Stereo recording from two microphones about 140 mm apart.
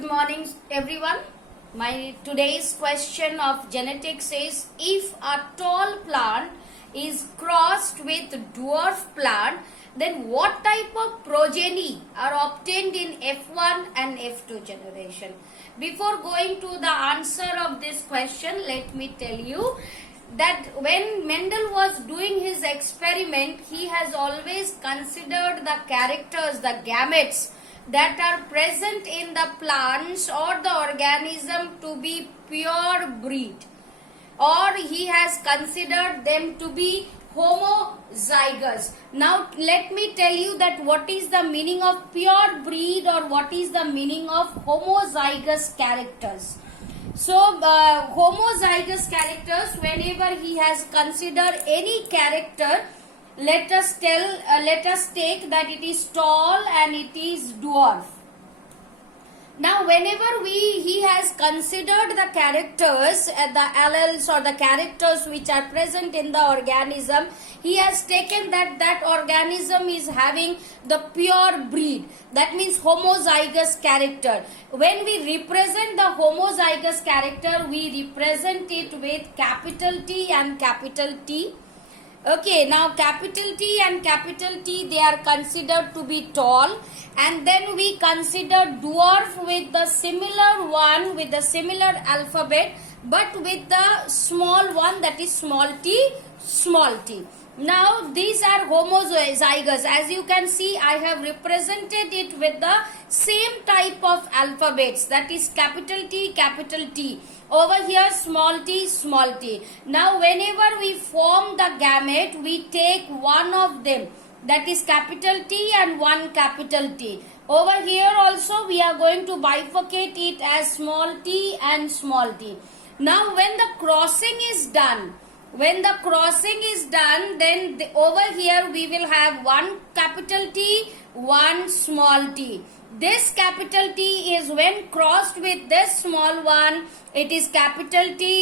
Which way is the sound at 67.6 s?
85° right.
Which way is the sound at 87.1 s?
75° right (ahead or behind).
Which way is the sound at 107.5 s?
60° right (ahead or behind).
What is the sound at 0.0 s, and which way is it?
A woman's voice, 5° left (ahead or behind).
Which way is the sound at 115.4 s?
60° right (ahead or behind).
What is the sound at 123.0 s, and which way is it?
A woman's voice, 65° right (ahead or behind).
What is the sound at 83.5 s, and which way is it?
A woman's voice, 65° right (ahead or behind).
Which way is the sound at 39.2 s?
70° right (ahead or behind).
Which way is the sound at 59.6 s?
75° right (ahead or behind).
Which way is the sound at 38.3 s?
90° right.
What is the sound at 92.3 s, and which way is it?
A woman's voice, 70° right (ahead or behind).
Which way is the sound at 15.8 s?
5° right (ahead or behind).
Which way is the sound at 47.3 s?
50° right (ahead or behind).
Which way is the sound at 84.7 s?
30° right (ahead or behind).